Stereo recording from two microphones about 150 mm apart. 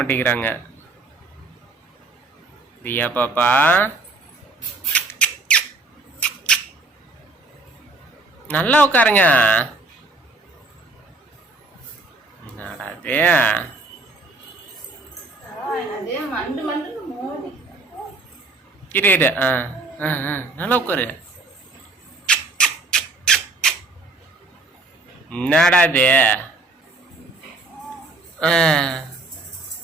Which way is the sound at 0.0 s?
10° left (ahead or behind).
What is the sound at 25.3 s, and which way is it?
A man's voice, 10° left (ahead or behind).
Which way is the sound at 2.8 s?
15° left (ahead or behind).